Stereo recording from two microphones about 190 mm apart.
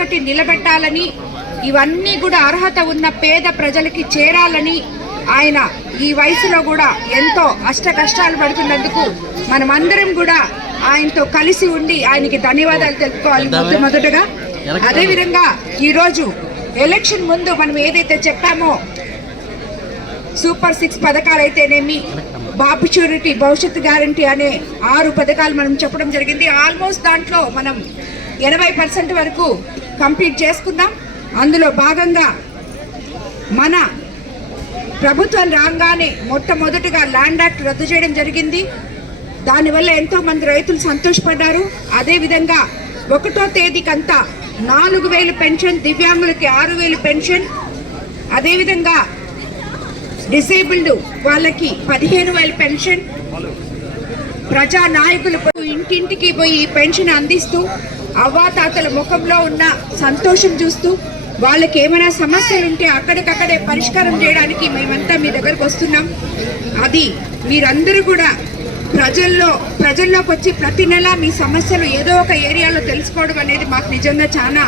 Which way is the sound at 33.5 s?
50° left (ahead or behind).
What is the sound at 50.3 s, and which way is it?
A woman's voice, 55° left (ahead or behind).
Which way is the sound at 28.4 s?
55° left (ahead or behind).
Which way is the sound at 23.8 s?
60° left (ahead or behind).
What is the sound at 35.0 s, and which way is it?
A woman's voice, 50° left (ahead or behind).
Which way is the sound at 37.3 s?
50° left (ahead or behind).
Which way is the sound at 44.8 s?
60° left (ahead or behind).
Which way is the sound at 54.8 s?
55° left (ahead or behind).